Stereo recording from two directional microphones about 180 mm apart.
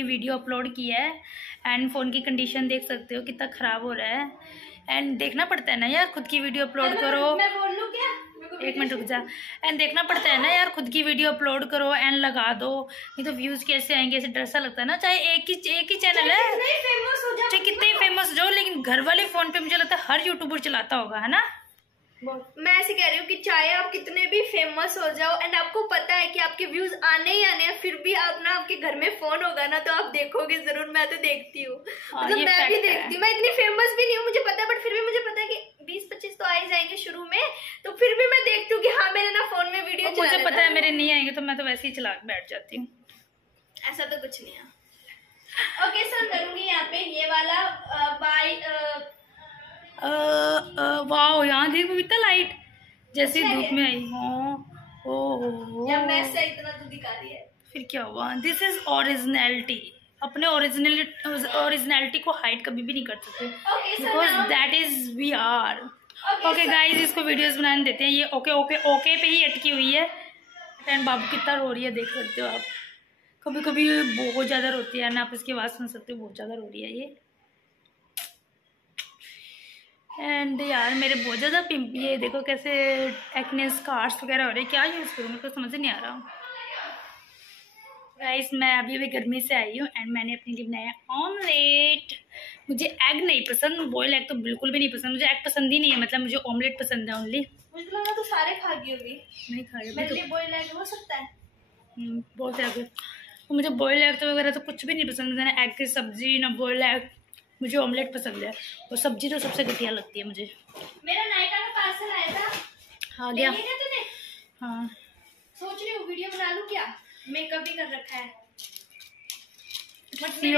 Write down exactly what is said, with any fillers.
Video upload किया है and phone की कंडीशन देख सकते हो कितना ख़राब हो रहा है। एंड देखना पड़ता है ना यार, खुद की वीडियो अपलोड करो। मैं बोल लूं क्या? एक मिनट रुक जा। एंड देखना पड़ता है ना यार, खुद की वीडियो अपलोड करो एंड लगा दो, नहीं तो व्यूज़ कैसे आएंगे, ऐसे डर सा लगता है ना। चाहे एक ही एक ही चैनल है, चाहे कितने ही फेमस हो जाओ, लेकिन घर वाले फ़ोन पे मुझे लगता है हर यूट्यूबर चलाता होगा, है ना। मैं ऐसे कह रही हूँ कि चाहे आप कितने भी फेमस हो जाओ एंड आपको पता है कि आपके व्यूज आने ही आने हैं, फिर भी आप ना आपके घर में फोन होगा ना तो आप देखोगे जरूर। मैं तो देखती हूँ, मतलब मैं भी देखती हूँ। मैं इतनी फेमस भी नहीं हूँ, मुझे पता है, बट फिर भी मुझे पता है कि बीस पच्चीस तो आ ही जाएंगे शुरू में, तो फिर भी मैं देखती हूँ कि हाँ मेरे ना फोन में वीडियो, मुझे पता है मेरे नहीं आएंगे तो मैं तो वैसे ही चला बैठ जाती हूँ। ऐसा तो कुछ नहीं है। ओके सर, करूंगी यहाँ पे ये वाला बाय वाह, यहाँ देखो इतना लाइट जैसे धूप में आई हो। ओ या मैं से इतना तो दिखा रही है, फिर क्या हुआ। This is originality. अपने ओरिजिनलिटी ओरिजिनलिटी को हाइड कभी भी नहीं कर सकते, because that is we are. Okay guys, इसको वीडियोस बनाने देते हैं। ये ओके ओके ओके पे ही अटकी हुई है। एंड बाबू कितना रो रही है, देख सकते हो आप। कभी कभी बहुत ज़्यादा रोती है ना, आप इसकी आवाज़ सुन सकते हो, बहुत ज़्यादा रो रही है ये। एंड यार मेरे बहुत ज़्यादा पिंप, ये देखो कैसे एक्ने स्कार्स वगैरह हो रहे हैं। क्या यूज़ करूँ मेरे को समझ नहीं आ रहा। गाइस, मैं अभी अभी गर्मी से आई हूँ एंड मैंने अपने लिए बनाया ऑमलेट। मुझे एग नहीं पसंद, बॉयल एग तो बिल्कुल भी नहीं पसंद। मुझे एग पसंद ही नहीं है, मतलब मुझे ऑमलेट पसंद है ओनली। मुझे लगा तो सारे खा गई होगी। नहीं खा गई, मेरे लिए बॉयल एग हो सकता है। बहुत एग, मुझे बॉयल एग तो वगैरह तो कुछ भी नहीं पसंद। ना एग की सब्जी, ना बॉयल एग, मुझे ऑमलेट पसंद है। और सब्जी तो सबसे घटिया लगती है मुझे। मेरा नायका का पार्सल आया था, आ गया। हाँ, सोच रही हूँ वीडियो बना लूँ क्या, मेकअप भी कर रखा है।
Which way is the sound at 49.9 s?
5° right (ahead or behind).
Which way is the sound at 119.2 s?
70° right (ahead or behind).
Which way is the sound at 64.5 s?
5° right (ahead or behind).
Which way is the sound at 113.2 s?
5° right (ahead or behind).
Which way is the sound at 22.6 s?
10° right (ahead or behind).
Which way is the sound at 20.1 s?
Centre (ahead or behind).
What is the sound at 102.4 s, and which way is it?
Speech, centre (ahead or behind).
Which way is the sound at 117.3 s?
70° right (ahead or behind).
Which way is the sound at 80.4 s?
5° right (ahead or behind).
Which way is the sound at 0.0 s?
Centre (ahead or behind).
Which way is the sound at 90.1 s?
5° left (ahead or behind).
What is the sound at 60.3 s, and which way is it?
A woman's voice, centre (ahead or behind).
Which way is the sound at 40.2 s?
5° right (ahead or behind).